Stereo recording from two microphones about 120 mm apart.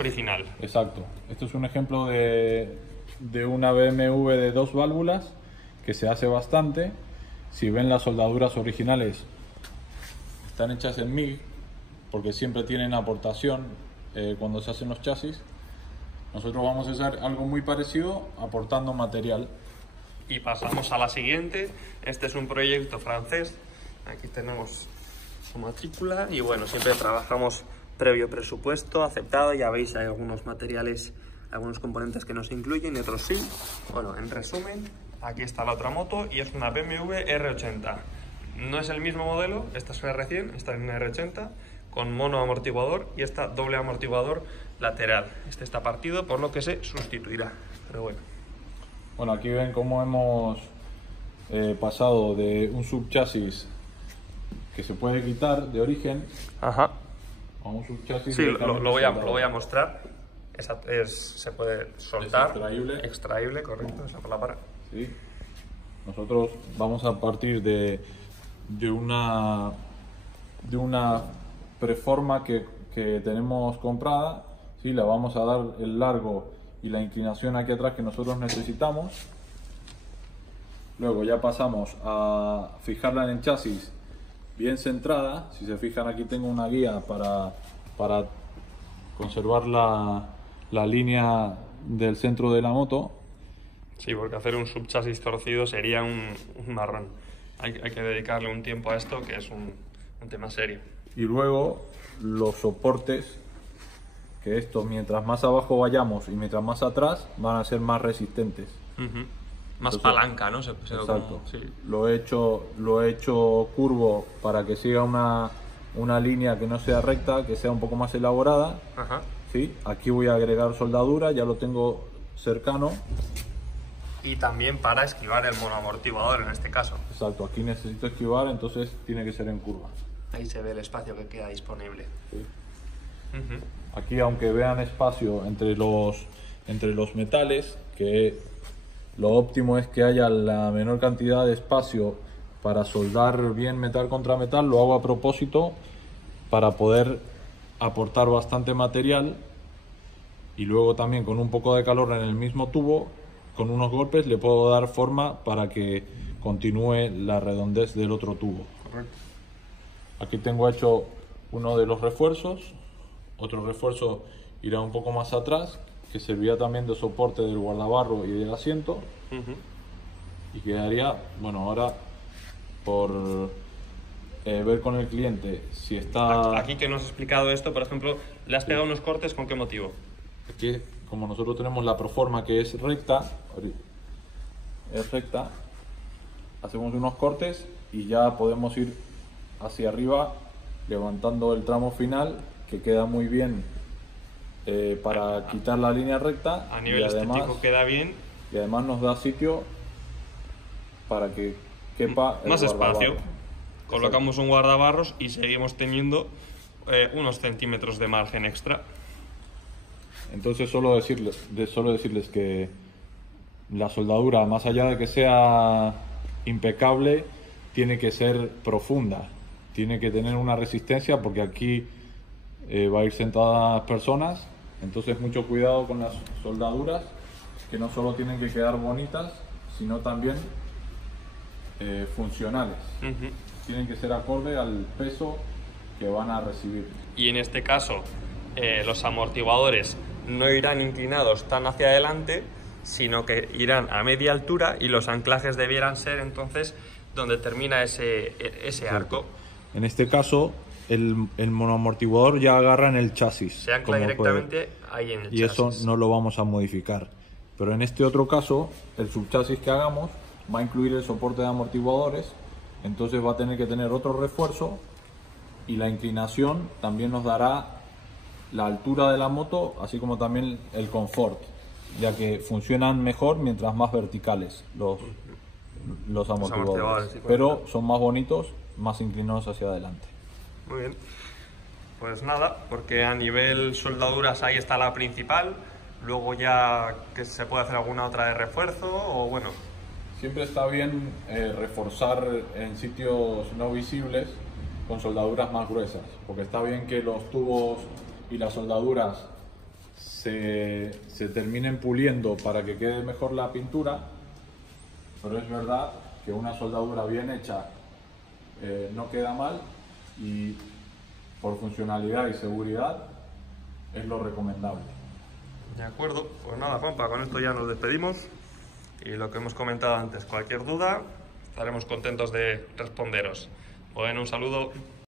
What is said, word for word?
original. Exacto. Esto es un ejemplo de, de una B M W de dos válvulas que se hace bastante. Si ven, las soldaduras originales están hechas en M I G porque siempre tienen aportación eh, cuando se hacen los chasis. Nosotros vamos a hacer algo muy parecido aportando material. Y pasamos a la siguiente. Este es un proyecto francés. Aquí tenemos su matrícula y bueno, siempre trabajamos previo presupuesto aceptado. Ya veis, hay algunos materiales, algunos componentes que no se incluyen y otros sí. Bueno, en resumen, aquí está la otra moto y es una B M W R ochenta. No es el mismo modelo, esta es una R cien, esta es una R ochenta con mono amortiguador y esta doble amortiguador lateral. Este está partido, por lo que se sustituirá, pero bueno. Bueno, aquí ven cómo hemos eh, pasado de un subchasis que se puede quitar de origen. Ajá. A un subchasis. Sí, lo, lo, voy a, lo voy a mostrar. Esa, es, se puede soltar. Es extraíble. Extraíble, correcto, esa palabra. Sí. Nosotros vamos a partir de, de una de una preforma que, que tenemos comprada. Sí, le vamos a dar el largo y la inclinación aquí atrás que nosotros necesitamos. Luego ya pasamos a fijarla en el chasis bien centrada. Si se fijan, aquí tengo una guía para, para conservar la, la línea del centro de la moto. Sí, porque hacer un subchasis torcido sería un, un marrón. Hay, hay que dedicarle un tiempo a esto, que es un, un tema serio. Y luego los soportes, que esto, mientras más abajo vayamos y mientras más atrás, van a ser más resistentes. Uh-huh. Más Entonces, palanca, ¿no? Se, se exacto. Como, sí. Lo he hecho, lo he hecho curvo para que siga una, una línea que no sea recta, que sea un poco más elaborada. Ajá. ¿Sí? Aquí voy a agregar soldadura, ya lo tengo cercano. Y también para esquivar el monoamortiguador en este caso. Exacto, aquí necesito esquivar, entonces tiene que ser en curva. Ahí se ve el espacio que queda disponible. Sí. Uh-huh. Aquí, aunque vean espacio entre los, entre los metales, que lo óptimo es que haya la menor cantidad de espacio para soldar bien metal contra metal, lo hago a propósito para poder aportar bastante material y luego también con un poco de calor en el mismo tubo, con unos golpes le puedo dar forma para que continúe la redondez del otro tubo. Correcto. Aquí tengo hecho uno de los refuerzos. Otro refuerzo irá un poco más atrás, que servirá también de soporte del guardabarro y del asiento. Uh-huh. Y quedaría, bueno, ahora por eh, ver con el cliente si está... Aquí que nos has explicado esto, por ejemplo, ¿le has pegado sí. unos cortes con qué motivo? que como nosotros tenemos la proforma que es recta, es recta, hacemos unos cortes y ya podemos ir hacia arriba levantando el tramo final, que queda muy bien eh, para quitar la línea recta. A nivel y además, estético queda bien. Y además nos da sitio para que quepa más espacio. Colocamos un guardabarros y seguimos teniendo eh, unos centímetros de margen extra. Entonces solo decirles, de, solo decirles que la soldadura, más allá de que sea impecable, tiene que ser profunda, tiene que tener una resistencia, porque aquí eh, va a ir sentadas personas. Entonces mucho cuidado con las soldaduras, que no solo tienen que quedar bonitas, sino también eh, funcionales. Uh-huh. Tienen que ser acorde al peso que van a recibir. Y en este caso eh, los amortiguadores no irán inclinados tan hacia adelante, sino que irán a media altura, y los anclajes debieran ser entonces donde termina ese, ese arco. En este caso el, el monoamortiguador ya agarra en el chasis, se ancla directamente puede. ahí en el y chasis, y eso no lo vamos a modificar. Pero en este otro caso el subchasis que hagamos va a incluir el soporte de amortiguadores, entonces va a tener que tener otro refuerzo, y la inclinación también nos dará la altura de la moto, así como también el confort, ya que funcionan mejor mientras más verticales los, los amortiguadores, los amortiguadores sí, pero son más bonitos, más inclinados hacia adelante. Muy bien, pues nada, porque a nivel soldaduras ahí está la principal, luego ya que se puede hacer alguna otra de refuerzo, o bueno... Siempre está bien eh, reforzar en sitios no visibles con soldaduras más gruesas, porque está bien que los tubos y las soldaduras se, se terminen puliendo para que quede mejor la pintura, pero es verdad que una soldadura bien hecha eh, no queda mal, y por funcionalidad y seguridad es lo recomendable. De acuerdo, pues nada, Juanpa, con esto ya nos despedimos, y lo que hemos comentado antes, cualquier duda estaremos contentos de responderos. Bueno, un saludo.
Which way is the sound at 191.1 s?
30° left (ahead or behind).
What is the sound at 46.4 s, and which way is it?
Speech, 5° left (ahead or behind).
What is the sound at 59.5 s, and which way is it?
Speech, 20° left (ahead or behind).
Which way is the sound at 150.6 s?
90° left.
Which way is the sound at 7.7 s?
90° left.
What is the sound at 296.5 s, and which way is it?
Speech, 80° left.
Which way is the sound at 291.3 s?
75° left (ahead or behind).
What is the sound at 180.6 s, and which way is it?
A man's voice, 45° left (ahead or behind).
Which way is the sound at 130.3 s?
5° right (ahead or behind).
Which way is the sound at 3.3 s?
90° left.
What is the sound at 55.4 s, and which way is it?
Speech, 45° left (ahead or behind).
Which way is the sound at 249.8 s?
90° left.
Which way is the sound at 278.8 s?
55° left (ahead or behind).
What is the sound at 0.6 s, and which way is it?
Speech, 55° left (ahead or behind).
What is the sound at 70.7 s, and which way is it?
Speech, 35° left (ahead or behind).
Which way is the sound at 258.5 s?
35° left (ahead or behind).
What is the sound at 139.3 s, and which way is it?
Speech, 35° left (ahead or behind).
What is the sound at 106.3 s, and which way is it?
A man's voice, 35° left (ahead or behind).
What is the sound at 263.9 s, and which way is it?
Speech, 20° left (ahead or behind).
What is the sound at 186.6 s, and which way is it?
Speech, 20° left (ahead or behind).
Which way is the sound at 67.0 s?
55° left (ahead or behind).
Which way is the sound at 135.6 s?
55° left (ahead or behind).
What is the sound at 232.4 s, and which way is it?
A man's voice, 30° left (ahead or behind).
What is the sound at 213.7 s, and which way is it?
Speech, 90° left.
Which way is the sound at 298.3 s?
55° left (ahead or behind).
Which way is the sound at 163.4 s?
60° left (ahead or behind).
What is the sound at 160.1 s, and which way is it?
Speech, 40° left (ahead or behind).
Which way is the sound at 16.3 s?
45° left (ahead or behind).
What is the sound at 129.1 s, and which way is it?
A man's voice, 25° left (ahead or behind).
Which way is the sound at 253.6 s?
10° left (ahead or behind).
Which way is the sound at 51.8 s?
50° left (ahead or behind).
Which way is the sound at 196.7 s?
90° left.